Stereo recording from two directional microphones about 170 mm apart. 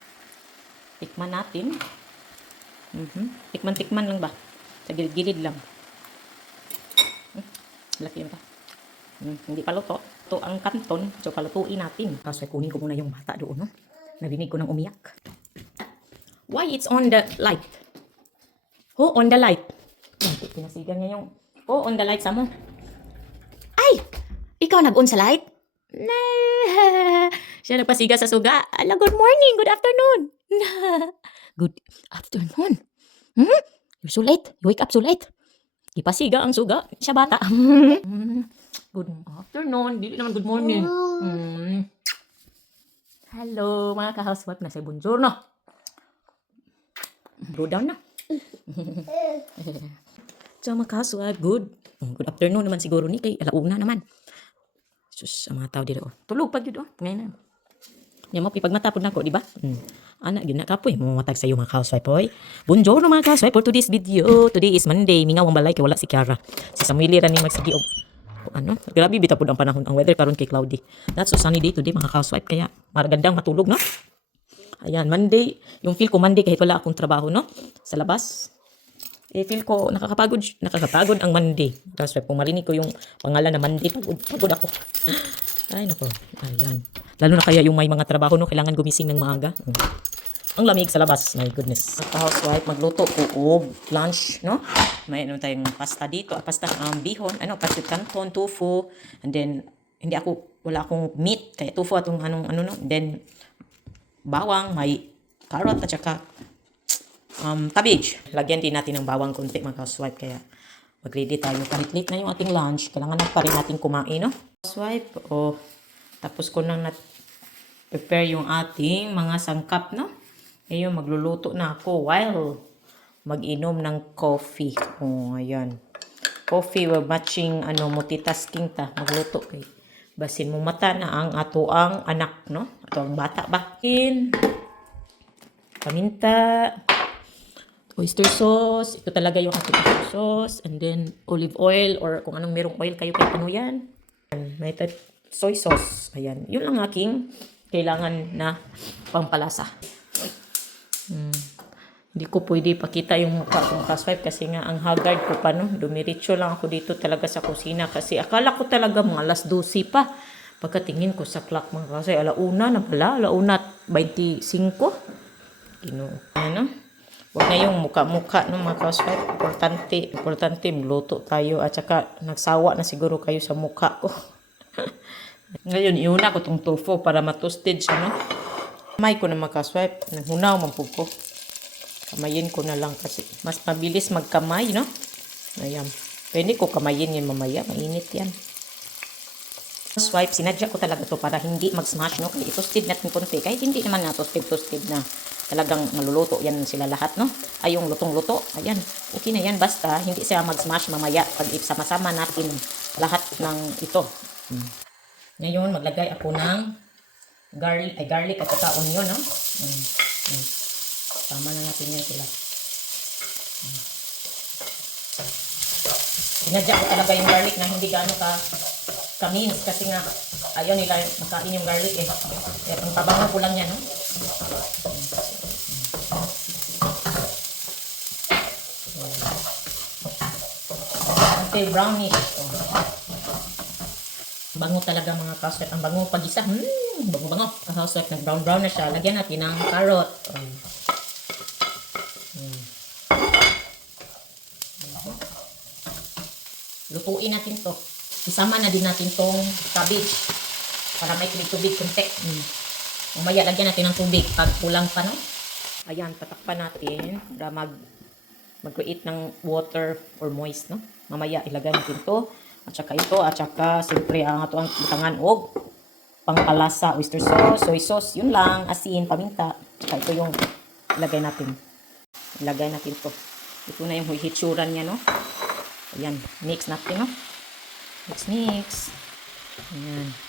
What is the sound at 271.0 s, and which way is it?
A woman's voice, 10° left (ahead or behind).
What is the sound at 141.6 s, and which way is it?
Speech, 40° left (ahead or behind).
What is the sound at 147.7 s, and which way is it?
Speech, 5° right (ahead or behind).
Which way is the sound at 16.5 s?
35° left (ahead or behind).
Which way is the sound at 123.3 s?
Centre (ahead or behind).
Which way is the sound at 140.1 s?
40° left (ahead or behind).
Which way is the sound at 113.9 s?
10° left (ahead or behind).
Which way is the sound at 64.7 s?
50° left (ahead or behind).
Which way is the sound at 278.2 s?
Centre (ahead or behind).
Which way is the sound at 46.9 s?
15° left (ahead or behind).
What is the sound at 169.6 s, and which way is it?
Speech, centre (ahead or behind).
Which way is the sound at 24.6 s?
45° left (ahead or behind).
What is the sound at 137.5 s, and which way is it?
Speech, 30° left (ahead or behind).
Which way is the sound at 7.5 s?
Centre (ahead or behind).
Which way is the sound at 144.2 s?
5° left (ahead or behind).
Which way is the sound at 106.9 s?
Centre (ahead or behind).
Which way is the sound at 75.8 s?
30° left (ahead or behind).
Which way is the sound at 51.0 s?
25° left (ahead or behind).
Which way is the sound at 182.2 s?
Centre (ahead or behind).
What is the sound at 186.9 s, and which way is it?
Frying, centre (ahead or behind).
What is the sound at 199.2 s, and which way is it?
Frying, 5° right (ahead or behind).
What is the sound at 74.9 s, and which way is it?
Speech, 25° left (ahead or behind).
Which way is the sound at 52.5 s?
50° left (ahead or behind).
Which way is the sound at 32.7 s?
50° left (ahead or behind).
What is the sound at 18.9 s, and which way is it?
Speech, 60° left (ahead or behind).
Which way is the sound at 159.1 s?
20° left (ahead or behind).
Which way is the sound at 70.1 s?
50° left (ahead or behind).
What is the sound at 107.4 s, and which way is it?
Speech, 5° left (ahead or behind).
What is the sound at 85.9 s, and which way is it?
Speech, 70° left (ahead or behind).